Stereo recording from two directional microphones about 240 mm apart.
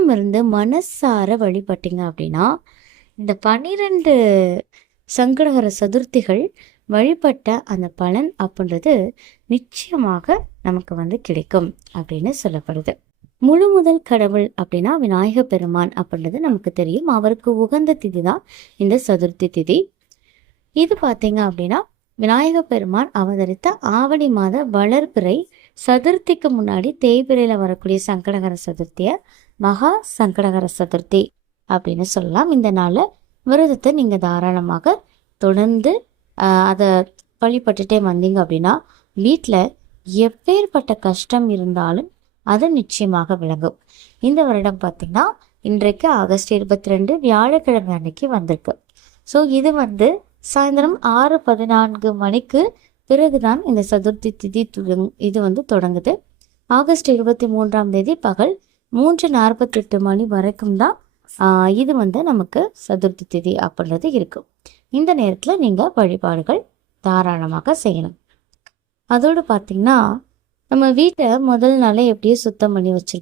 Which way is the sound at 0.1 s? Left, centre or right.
Right.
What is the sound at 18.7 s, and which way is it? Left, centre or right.
A woman's voice, right.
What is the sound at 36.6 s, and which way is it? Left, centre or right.
A woman's voice, right.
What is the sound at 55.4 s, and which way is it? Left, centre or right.
A woman's voice, right.